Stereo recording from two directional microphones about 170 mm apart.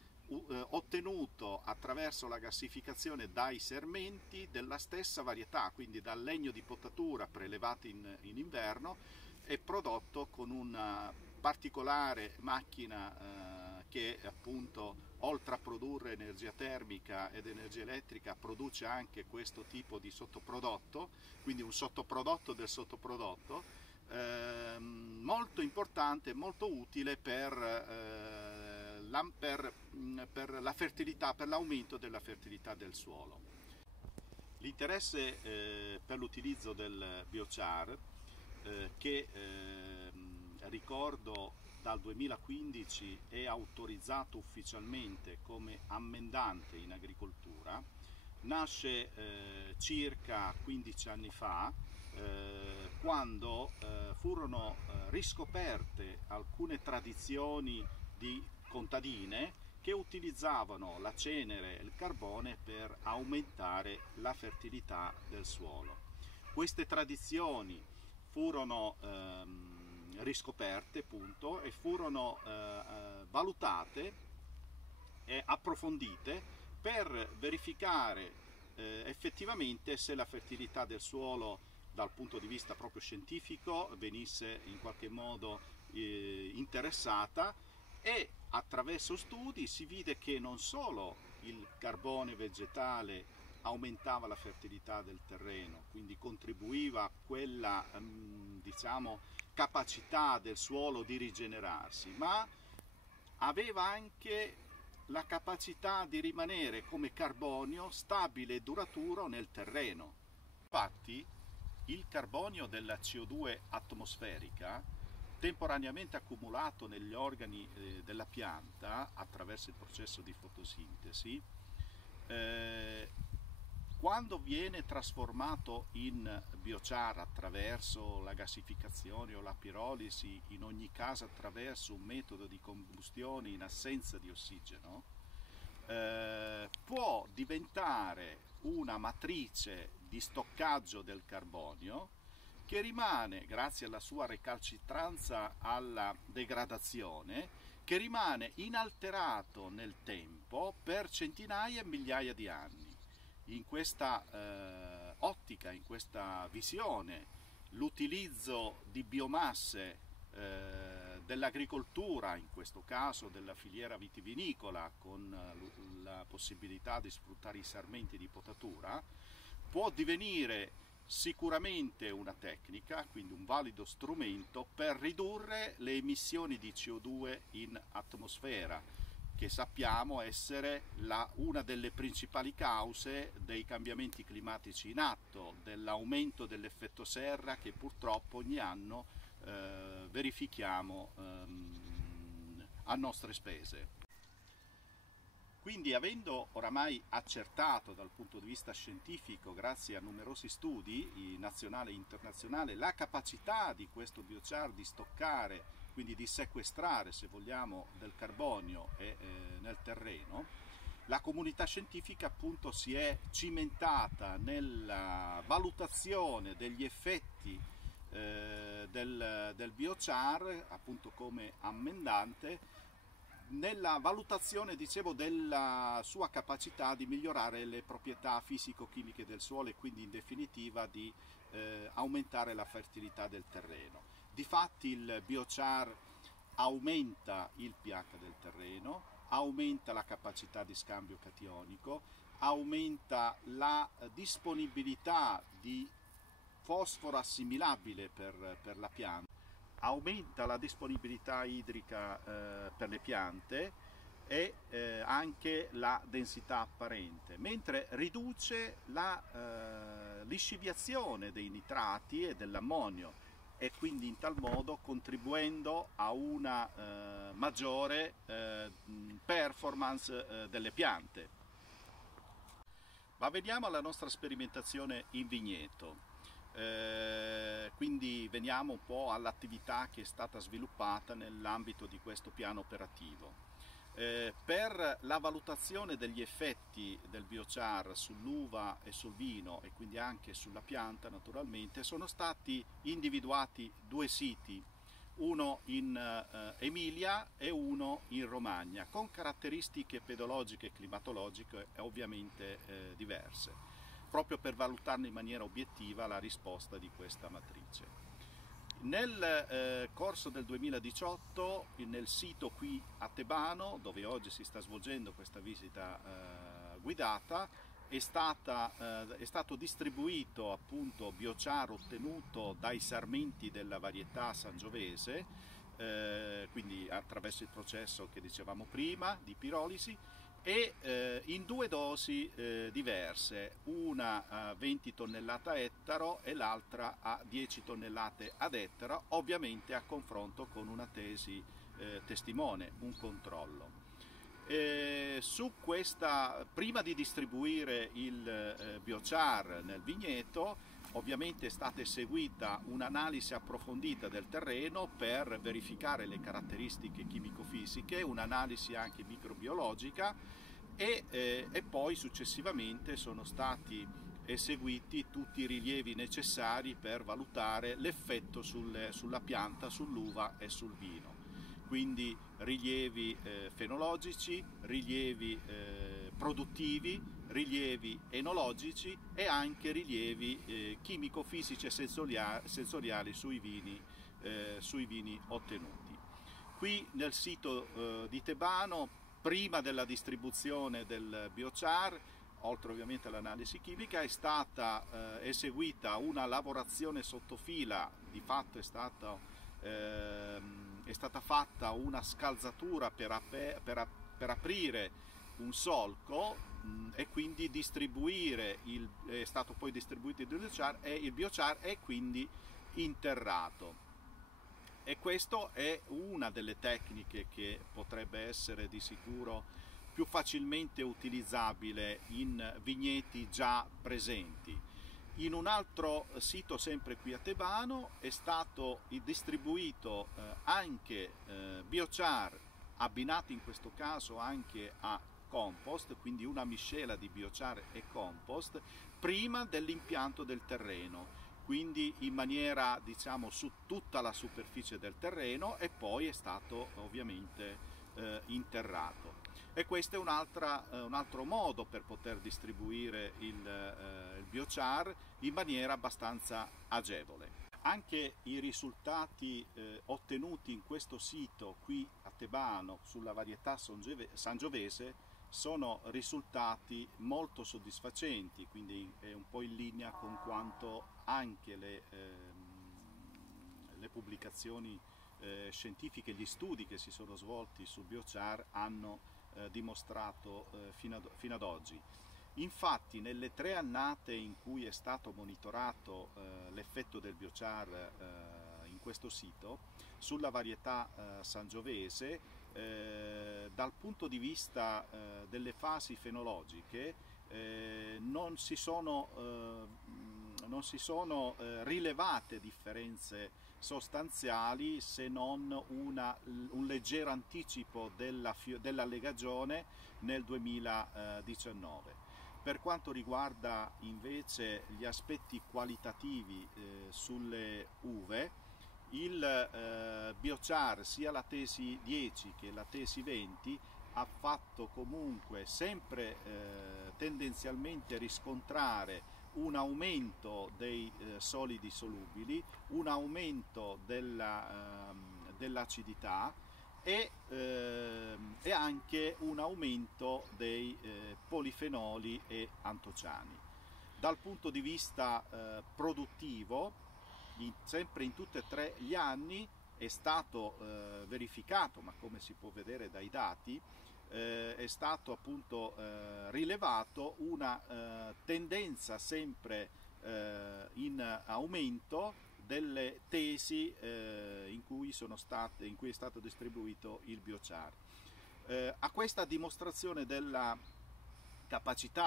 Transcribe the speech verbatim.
eh, ottenuto attraverso la gassificazione dai sermenti della stessa varietà, quindi dal legno di potatura prelevato in, in inverno e prodotto con una particolare macchina eh, che appunto, oltre a produrre energia termica ed energia elettrica, produce anche questo tipo di sottoprodotto, quindi un sottoprodotto del sottoprodotto, eh, molto importante, molto utile per, eh, la, per, per la fertilità, per l'aumento della fertilità del suolo. L'interesse eh, per l'utilizzo del biochar, eh, che eh, ricordo dal duemilaquindici è autorizzato ufficialmente come ammendante in agricoltura, nasce eh, circa quindici anni fa, eh, quando eh, furono eh, riscoperte alcune tradizioni di contadine che utilizzavano la cenere e il carbone per aumentare la fertilità del suolo. Queste tradizioni furono ehm, riscoperte appunto e furono eh, valutate e approfondite per verificare eh, effettivamente se la fertilità del suolo dal punto di vista proprio scientifico venisse in qualche modo eh, interessata, e attraverso studi si vide che non solo il carbone vegetale aumentava la fertilità del terreno, quindi contribuiva a quella diciamo capacità del suolo di rigenerarsi, ma aveva anche la capacità di rimanere come carbonio stabile e duraturo nel terreno. Infatti il carbonio della C O due atmosferica, temporaneamente accumulato negli organi eh, della pianta attraverso il processo di fotosintesi, eh, quando viene trasformato in biochar attraverso la gassificazione o la pirolisi, in ogni caso attraverso un metodo di combustione in assenza di ossigeno, eh, può diventare una matrice di stoccaggio del carbonio che rimane, grazie alla sua recalcitranza alla degradazione, che rimane inalterato nel tempo per centinaia e migliaia di anni. In questa eh, ottica, in questa visione, l'utilizzo di biomasse eh, dell'agricoltura, in questo caso della filiera vitivinicola, con la possibilità di sfruttare i sarmenti di potatura, può divenire sicuramente una tecnica, quindi un valido strumento per ridurre le emissioni di C O due in atmosfera, che sappiamo essere la, una delle principali cause dei cambiamenti climatici in atto, dell'aumento dell'effetto serra che purtroppo ogni anno eh, verifichiamo ehm, a nostre spese. Quindi, avendo oramai accertato dal punto di vista scientifico, grazie a numerosi studi nazionali e internazionali, la capacità di questo biochar di stoccare, quindi di sequestrare, se vogliamo, del carbonio e, eh, nel terreno, la comunità scientifica appunto si è cimentata nella valutazione degli effetti eh, del, del biochar, appunto come ammendante, nella valutazione, dicevo, della sua capacità di migliorare le proprietà fisico-chimiche del suolo e quindi in definitiva di eh, aumentare la fertilità del terreno. Difatti il biochar aumenta il pH del terreno, aumenta la capacità di scambio cationico, aumenta la disponibilità di fosforo assimilabile per, per la pianta, aumenta la disponibilità idrica eh, per le piante e eh, anche la densità apparente, mentre riduce la eh, lisciviazione dei nitrati e dell'ammonio, e quindi in tal modo contribuendo a una eh, maggiore eh, performance eh, delle piante. Ma veniamo alla nostra sperimentazione in vigneto. Eh, quindi veniamo un po' all'attività che è stata sviluppata nell'ambito di questo piano operativo. Eh, per la valutazione degli effetti del biochar sull'uva e sul vino e quindi anche sulla pianta, naturalmente, sono stati individuati due siti, uno in eh, Emilia e uno in Romagna, con caratteristiche pedologiche e climatologiche ovviamente eh, diverse. proprio per valutarne in maniera obiettiva la risposta di questa matrice. Nel eh, corso del duemiladiciotto, nel sito qui a Tebano, dove oggi si sta svolgendo questa visita eh, guidata, è, stata, eh, è stato distribuito appunto biochar ottenuto dai sarmenti della varietà sangiovese, eh, quindi attraverso il processo che dicevamo prima di pirolisi, e eh, in due dosi eh, diverse, una a venti tonnellate a ettaro e l'altra a dieci tonnellate ad ettaro, ovviamente a confronto con una tesi eh, testimone, un controllo. Eh, su questa, prima di distribuire il eh, biochar nel vigneto, ovviamente è stata eseguita un'analisi approfondita del terreno per verificare le caratteristiche chimico-fisiche, un'analisi anche microbiologica e, eh, e poi successivamente sono stati eseguiti tutti i rilievi necessari per valutare l'effetto sulle, sulla pianta, sull'uva e sul vino. Quindi rilievi eh, fenologici, rilievi eh, produttivi, rilievi enologici e anche rilievi eh, chimico-fisici e sensoriali, sensoriali sui vini, eh, sui vini ottenuti. Qui nel sito eh, di Tebano, prima della distribuzione del biochar, oltre ovviamente all'analisi chimica, è stata eh, eseguita una lavorazione sottofila, di fatto è stata, eh, è stata fatta una scalzatura per, ap per, ap per aprire un solco mh, e quindi distribuire, il, è stato poi distribuito il biochar e il biochar è quindi interrato. E questa è una delle tecniche che potrebbe essere di sicuro più facilmente utilizzabile in vigneti già presenti. In un altro sito, sempre qui a Tebano, è stato distribuito eh, anche eh, biochar abbinato in questo caso anche a compost, quindi una miscela di biochar e compost, prima dell'impianto del terreno, quindi in maniera, diciamo, su tutta la superficie del terreno, e poi è stato ovviamente eh, interrato. E questo è un, altra, eh, un altro modo per poter distribuire il, eh, il biochar in maniera abbastanza agevole. Anche i risultati eh, ottenuti in questo sito qui a Tebano sulla varietà sangiovese sono risultati molto soddisfacenti, quindi è un po' in linea con quanto anche le, ehm, le pubblicazioni eh, scientifiche, gli studi che si sono svolti sul biochar hanno eh, dimostrato eh, fino, ad, fino ad oggi. Infatti nelle tre annate in cui è stato monitorato eh, l'effetto del biochar eh, in questo sito sulla varietà eh, sangiovese, eh, dal punto di vista eh, delle fasi fenologiche eh, non si sono, eh, non si sono eh, rilevate differenze sostanziali, se non una, un leggero anticipo della, della legagione nel duemiladiciannove. Per quanto riguarda invece gli aspetti qualitativi eh, sulle uve, il eh, biochar, sia la tesi dieci che la tesi venti, ha fatto comunque sempre eh, tendenzialmente riscontrare un aumento dei eh, solidi solubili, un aumento della, eh, dell'acidità e, eh, e anche un aumento dei eh, polifenoli e antociani. Dal punto di vista eh, produttivo, in, sempre in tutti e tre gli anni è stato eh, verificato, ma come si può vedere dai dati, eh, è stato appunto eh, rilevato una eh, tendenza sempre eh, in aumento delle tesi eh, in, cui sono state, in cui è stato distribuito il biochar. Eh, a questa dimostrazione della capacità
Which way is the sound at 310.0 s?
5° left (ahead or behind).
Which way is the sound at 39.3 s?
40° left (ahead or behind).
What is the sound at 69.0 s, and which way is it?
Speech, 35° left (ahead or behind).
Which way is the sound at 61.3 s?
40° left (ahead or behind).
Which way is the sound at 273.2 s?
5° left (ahead or behind).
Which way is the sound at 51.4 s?
25° left (ahead or behind).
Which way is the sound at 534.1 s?
35° left (ahead or behind).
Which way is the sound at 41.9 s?
40° left (ahead or behind).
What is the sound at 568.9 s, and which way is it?
Speech, 10° left (ahead or behind).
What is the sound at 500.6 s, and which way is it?
Speech, 5° left (ahead or behind).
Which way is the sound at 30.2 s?
5° left (ahead or behind).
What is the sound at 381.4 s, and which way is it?
Speech, 5° left (ahead or behind).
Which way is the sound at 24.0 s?
5° left (ahead or behind).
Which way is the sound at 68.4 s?
Centre (ahead or behind).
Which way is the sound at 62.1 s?
15° left (ahead or behind).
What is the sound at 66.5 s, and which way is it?
Speech, 40° left (ahead or behind).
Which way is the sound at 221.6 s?
30° left (ahead or behind).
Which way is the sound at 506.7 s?
10° left (ahead or behind).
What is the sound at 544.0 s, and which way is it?
Speech, 10° left (ahead or behind).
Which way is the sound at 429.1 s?
5° left (ahead or behind).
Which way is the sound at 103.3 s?
5° left (ahead or behind).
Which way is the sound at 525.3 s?
10° left (ahead or behind).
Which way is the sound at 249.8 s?
15° left (ahead or behind).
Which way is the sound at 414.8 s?
5° left (ahead or behind).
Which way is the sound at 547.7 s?
10° left (ahead or behind).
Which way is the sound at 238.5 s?
35° left (ahead or behind).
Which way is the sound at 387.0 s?
5° left (ahead or behind).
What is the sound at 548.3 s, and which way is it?
Speech, 10° left (ahead or behind).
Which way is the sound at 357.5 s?
Centre (ahead or behind).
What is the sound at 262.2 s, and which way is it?
Speech, 15° left (ahead or behind).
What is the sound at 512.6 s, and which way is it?
Speech, 10° left (ahead or behind).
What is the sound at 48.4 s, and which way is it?
Speech, 40° left (ahead or behind).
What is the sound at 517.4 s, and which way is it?
Speech, 5° left (ahead or behind).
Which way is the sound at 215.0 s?
35° left (ahead or behind).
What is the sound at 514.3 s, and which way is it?
Speech, 5° left (ahead or behind).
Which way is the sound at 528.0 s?
10° left (ahead or behind).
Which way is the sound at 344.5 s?
5° left (ahead or behind).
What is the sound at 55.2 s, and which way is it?
Speech, 40° left (ahead or behind).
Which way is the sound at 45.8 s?
40° left (ahead or behind).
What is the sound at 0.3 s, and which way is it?
Speech, 5° left (ahead or behind).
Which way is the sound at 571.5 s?
10° left (ahead or behind).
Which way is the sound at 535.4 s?
10° left (ahead or behind).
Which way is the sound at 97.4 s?
40° left (ahead or behind).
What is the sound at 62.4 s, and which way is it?
Speech, 40° left (ahead or behind).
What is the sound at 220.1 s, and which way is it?
Speech, 30° left (ahead or behind).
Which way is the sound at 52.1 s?
40° left (ahead or behind).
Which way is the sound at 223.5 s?
35° left (ahead or behind).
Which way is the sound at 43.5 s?
40° left (ahead or behind).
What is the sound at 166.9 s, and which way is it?
Speech, 5° left (ahead or behind).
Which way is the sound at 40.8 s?
5° left (ahead or behind).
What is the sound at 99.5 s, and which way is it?
Speech, 40° left (ahead or behind).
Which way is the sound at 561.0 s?
10° left (ahead or behind).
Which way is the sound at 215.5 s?
30° left (ahead or behind).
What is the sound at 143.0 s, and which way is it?
Speech, 5° left (ahead or behind).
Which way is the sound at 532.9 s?
5° left (ahead or behind).